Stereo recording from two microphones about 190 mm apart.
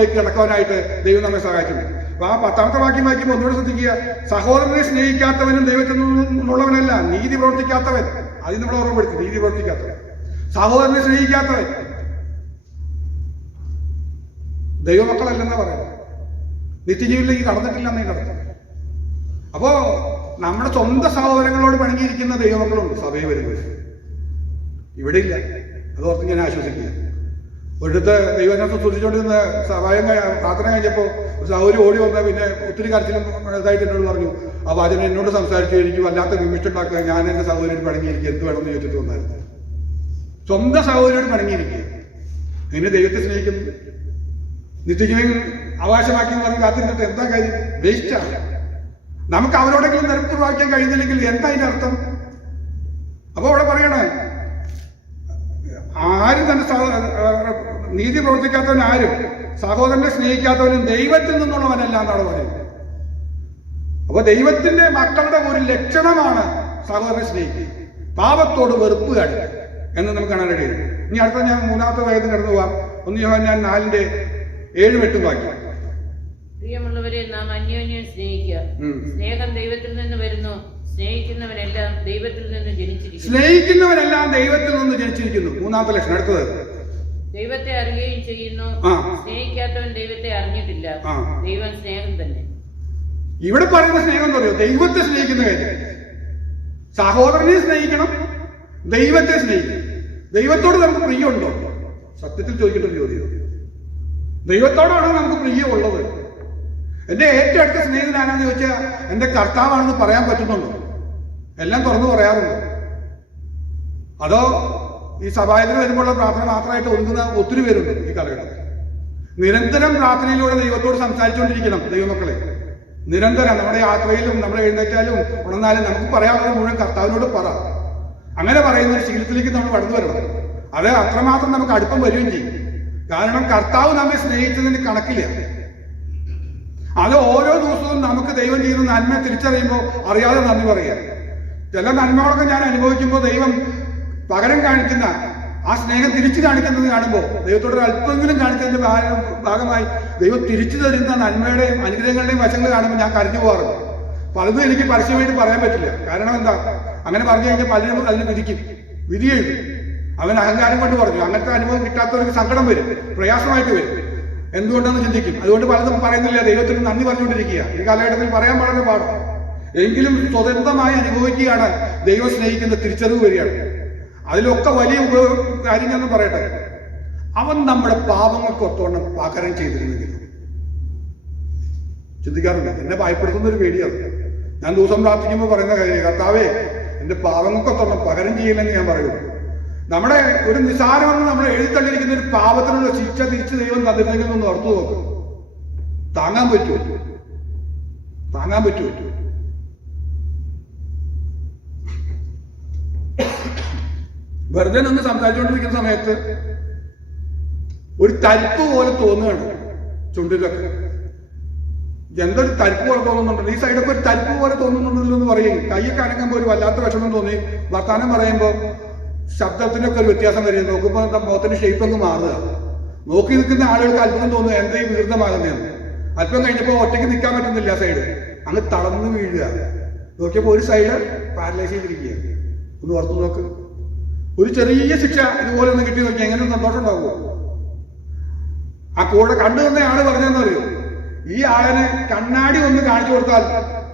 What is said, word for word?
കിടക്കാനായിട്ട് ദൈവം നമ്മെ സഹായിക്കുന്നു. അപ്പൊ ആ പത്താമത്തെ വാക്യം വായിക്കുമ്പോൾ ഒന്നുകൂടെ ശ്രദ്ധിക്കുക. സഹോദരനെ സ്നേഹിക്കാത്തവനും ദൈവത്തിൽ നിന്നുള്ളവനല്ല, നീതി പ്രവർത്തിക്കാത്തവൻ. അത് നമ്മൾ ഓർമ്മപ്പെടുത്തി, നീതി പ്രവർത്തിക്കാത്തവൻ, സഹോദരനെ സ്നേഹിക്കാത്തവൻ ദൈവമക്കളല്ലെന്നാ പറയുന്നത്. നിത്യജീവിതത്തിലേക്ക് കടന്നിട്ടില്ലെന്നേ കടന്നു. അപ്പോ നമ്മുടെ സ്വന്തം സഹോദരങ്ങളോട് പിണങ്ങിയിരിക്കുന്ന ദൈവമക്കളുണ്ട് സഭയിൽ വരുമ്പോൾ. ഇവിടെ ഇല്ല. അതോർത്ത് ഞാൻ ആശ്വസിക്കുക. ഒരിടത്ത് ദൈവജനം ശുശ്രൂഷിച്ചുകൊണ്ടിരുന്ന സഹായം പ്രാർത്ഥന കഴിഞ്ഞപ്പോൾ സൗകര്യം ഓടി വന്നാൽ പിന്നെ ഒത്തിരി കാര്യത്തിലും ഇതായിട്ട് എന്നോട് പറഞ്ഞു, ആ വാചനം എന്നോട് സംസാരിച്ചു, എനിക്ക് വല്ലാത്ത വിമിഷ്ടുണ്ടാക്കുക, ഞാൻ എൻ്റെ സഹോദരൻ പിണങ്ങിയിരിക്കുക, എന്ത് വേണമെന്ന് ചോദിച്ചിട്ട് വന്നായിരുന്നു. സ്വന്തം സഹോദരനോട് പിണങ്ങിയിരിക്കുക. നിന്നെ ദൈവത്തെ സ്നേഹിക്കുന്നു, നിത്യജീവൻ അവകാശമാക്കി എന്ന് പറഞ്ഞ് കാത്തിരുന്നിട്ട് എന്താ കാര്യം? വേസ്റ്റാണ്. നമുക്ക് അവരോടെങ്കിലും നിരപ്പുറവാക്കാൻ കഴിയുന്നില്ലെങ്കിൽ എന്താ അതിന്റെ അർത്ഥം? അപ്പൊ അവിടെ പറയണേ, ആരും തന്നെ നീതി പ്രവർത്തിക്കാത്തവൻ ആരും സഹോദരനെ സ്നേഹിക്കാത്തവനും ദൈവത്തിൽ നിന്നുള്ളവനല്ല എന്നാണ് പറയുന്നത്. അപ്പൊ ദൈവത്തിന്റെ മക്കളുടെ ഒരു ലക്ഷണമാണ് സഹോദരനെ സ്നേഹിക്കുക, പാപത്തോട് വെറുപ്പ് കാണിക്കുക എന്ന് നമുക്ക് കാണാൻ കഴിയും. ഇനി അടുത്ത ഞാൻ മൂന്നാമത്തെ വേഗത്തിൽ കടന്നു പോവാം. ഒന്ന് യോഹന്നാൻ നാലിന്റെ ഏഴും എട്ടും വാക്യം. പ്രിയമുള്ളവരെ, നാം അന്യോന്യം സ്നേഹിക്കുക. സ്നേഹം ദൈവത്തിൽ നിന്ന് വരുന്നു. സ്നേഹിക്കുന്നവനെല്ലാം ദൈവത്തിൽ നിന്ന് ജനിച്ചിരിക്കുന്നു. സ്നേഹിക്കുന്നവനെല്ലാം ദൈവത്തിൽ നിന്ന് ജനിച്ചിരിക്കുന്നു. മൂന്നാമത്തെ ലക്ഷണം. അടുത്തത്, ദൈവത്തെ അറിയുകയും ചെയ്യുന്നു. സ്നേഹിക്കാത്തവൻ ദൈവത്തെ അറിഞ്ഞിട്ടില്ല. ദൈവം സ്നേഹം തന്നെ. ഇവിടെ പറയുന്ന സ്നേഹം എന്ന് പറയുമോ? ദൈവത്തെ സ്നേഹിക്കുന്ന കാര്യം. സഹോദരനെ സ്നേഹിക്കണം, ദൈവത്തെ സ്നേഹിക്കണം. ദൈവത്തോട് നമുക്ക് പ്രിയമുണ്ടോ? സത്യത്തിൽ ചോദിക്കേണ്ട ചോദ്യം. ദൈവത്തോടാണോ നമുക്ക് പ്രിയമുള്ളത്? എന്റെ ഏറ്റവും അടുത്ത സ്നേഹിതനാണെന്ന് ചോദിച്ചാൽ എന്റെ കർത്താവാണെന്ന് പറയാൻ പറ്റുന്നുണ്ടോ? എല്ലാം തുറന്നു പറയാറുണ്ട്. അതോ ഈ സഭായത്തിന് വരുമ്പോഴുള്ള പ്രാർത്ഥന മാത്രമായിട്ട് ഒതുങ്ങുന്ന ഒത്തിരി പേരുണ്ട് ഈ കാലഘട്ടത്തിൽ. നിരന്തരം പ്രാർത്ഥനയിലൂടെ ദൈവത്തോട് സംസാരിച്ചുകൊണ്ടിരിക്കണം ദൈവമക്കളെ. നിരന്തരം നമ്മുടെ യാത്രയിലും നമ്മൾ എഴുന്നേറ്റാലും ഉണർന്നാലും നമുക്ക് പറയാനുള്ളത് മുഴുവൻ കർത്താവിനോട് പറ. അങ്ങനെ പറയുന്ന ഒരു ശീലത്തിലേക്ക് നമ്മൾ കടന്നു വരണം. അത് അത്രമാത്രം നമുക്ക് അടുപ്പം വരികയും ചെയ്യും. കാരണം കർത്താവ് നമ്മെ സ്നേഹിച്ചതിന് കണക്കില്ല. അത് ഓരോ ദിവസവും നമുക്ക് ദൈവം ചെയ്യുന്ന നന്മ തിരിച്ചറിയുമ്പോൾ അറിയാതെ നന്ദി പറയുക. ചില നന്മകളൊക്കെ ഞാൻ അനുഭവിക്കുമ്പോൾ ദൈവം പകരം കാണിക്കുന്ന ആ സ്നേഹം തിരിച്ചു കാണിക്കുന്നത് കാണുമ്പോൾ ദൈവത്തോട് അല്പമെങ്കിലും കാണിച്ചതിന്റെ ഭാഗമായി ദൈവം തിരിച്ചു തരുന്ന നന്മയുടെയും അനുഗ്രഹങ്ങളുടെയും വശങ്ങൾ കാണുമ്പോൾ ഞാൻ കരഞ്ഞു പോകാറുണ്ട്. പലതും എനിക്ക് പരസ്യമായിട്ട് പറയാൻ പറ്റില്ല. കാരണം എന്താ, അങ്ങനെ പറഞ്ഞു കഴിഞ്ഞാൽ പലരും അതിന് വിധിക്കും, വിധി എഴുതും. അവൻ അഹങ്കാരം കൊണ്ട് പറഞ്ഞു. അങ്ങനത്തെ അനുഭവം കിട്ടാത്തവർക്ക് സങ്കടം വരും, പ്രയാസമായിട്ട് വരും. എന്തുകൊണ്ടെന്ന് ചിന്തിക്കും. അതുകൊണ്ട് പലതും പറയുന്നില്ല, ദൈവത്തിന് നന്ദി പറഞ്ഞുകൊണ്ടിരിക്കുക. ഈ കാലഘട്ടത്തിൽ പറയാൻ വളരെ പാടും. എങ്കിലും സ്വതന്ത്രമായി അനുഭവിക്കുകയാണ് ദൈവം സ്നേഹിക്കുന്ന തിരിച്ചറിവ് വരികയാണ്. അതിലൊക്കെ വലിയ കാര്യം ഞാൻ പറയട്ടെ, അവൻ നമ്മുടെ പാപങ്ങൾക്ക് ഒത്തോണം പകരം ചെയ്തിരുന്നെങ്കിൽ. ചിന്തിക്കാറുണ്ട്. എന്നെ ഭയപ്പെടുത്തുന്ന ഒരു പേടിയാണ്. ഞാൻ ദിവസം പ്രാർത്ഥിക്കുമ്പോൾ പറയുന്ന കാര്യം, കർത്താവേ എന്റെ പാപങ്ങൾക്കൊത്തോണം പകരം ചെയ്യില്ലെന്ന് ഞാൻ പറയുള്ളൂ. നമ്മുടെ ഒരു നിസാരമെന്ന് നമ്മൾ എഴുതിത്തള്ളിയിരിക്കുന്ന ഒരു പാപത്തിനുള്ള ശിക്ഷ തിരിച്ച് ദൈവം തന്നിരുന്നെങ്കിൽ ഒന്ന് ഓർത്തു നോക്കും. താങ്ങാൻ പറ്റുമോ? താങ്ങാൻ പറ്റുമോ? വെറുതെ നിന്ന് സംസാരിച്ചുകൊണ്ടിരിക്കുന്ന സമയത്ത് ഒരു തരിപ്പ് പോലെ തോന്നുകയാണ് ചുണ്ടിലൊക്കെ. എന്തൊരു തരിപ്പ് പോലെ തോന്നുന്നുണ്ടല്ലോ, ഈ സൈഡൊക്കെ ഒരു തരിപ്പ് പോലെ തോന്നുന്നുണ്ടല്ലോ എന്ന് പറയും. കൈയൊക്കെ അനങ്ങുമ്പോൾ ഒരു വല്ലാത്ത വിഷമം തോന്നി. വർത്താനം പറയുമ്പോൾ ശബ്ദത്തിനൊക്കെ ഒരു വ്യത്യാസം വരും. നോക്കുമ്പോൾ മുഖത്തിന്റെ ഷേപ്പ് അങ്ങ് മാറുക. നോക്കി നിൽക്കുന്ന ആളുകൾക്ക് അല്പം തോന്നുക എന്താ ഈ വികൃതമാകുന്നതെന്ന്. അല്പം കഴിഞ്ഞപ്പോൾ ഒറ്റയ്ക്ക് നിൽക്കാൻ പറ്റുന്നില്ല. സൈഡ് അങ്ങ് തളർന്നു വീഴുക. നോക്കിയപ്പോൾ ഒരു സൈഡ് പാരലൈസ് ചെയ്തിരിക്കുക. ഒന്ന് ഓർത്തു നോക്ക്. ഒരു ചെറിയ ശിക്ഷ ഇതുപോലെ ഒന്ന് കിട്ടി നോക്കി എങ്ങനെ സന്തോഷം ഉണ്ടാവുമോ? ആ കൂടെ കണ്ടു വന്ന ആള് പറഞ്ഞെന്നറിയോ, ഈ ആളിനെ കണ്ണാടി ഒന്ന് കാണിച്ചു കൊടുത്താൽ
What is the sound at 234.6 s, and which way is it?
A man's voice, 40° right (ahead or behind).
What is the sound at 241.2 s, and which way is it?
A man's voice, 40° right (ahead or behind).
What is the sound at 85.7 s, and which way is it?
A woman's voice, 40° right (ahead or behind).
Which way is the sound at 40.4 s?
40° right (ahead or behind).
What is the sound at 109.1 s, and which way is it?
A man's voice, 40° right (ahead or behind).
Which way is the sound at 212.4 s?
40° right (ahead or behind).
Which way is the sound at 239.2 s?
40° right (ahead or behind).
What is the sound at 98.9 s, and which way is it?
A man's voice, 40° right (ahead or behind).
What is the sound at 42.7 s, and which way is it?
A man's voice, 40° right (ahead or behind).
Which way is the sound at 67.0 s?
40° right (ahead or behind).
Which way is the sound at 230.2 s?
40° right (ahead or behind).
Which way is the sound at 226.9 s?
40° right (ahead or behind).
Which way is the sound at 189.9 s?
40° right (ahead or behind).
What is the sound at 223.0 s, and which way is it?
A man's voice, 40° right (ahead or behind).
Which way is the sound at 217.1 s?
40° right (ahead or behind).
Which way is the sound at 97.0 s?
45° right (ahead or behind).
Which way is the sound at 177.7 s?
40° right (ahead or behind).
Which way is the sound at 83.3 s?
40° right (ahead or behind).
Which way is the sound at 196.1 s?
40° right (ahead or behind).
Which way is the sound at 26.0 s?
40° right (ahead or behind).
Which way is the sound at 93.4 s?
40° right (ahead or behind).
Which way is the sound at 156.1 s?
40° right (ahead or behind).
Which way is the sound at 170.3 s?
40° right (ahead or behind).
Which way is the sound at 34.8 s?
40° right (ahead or behind).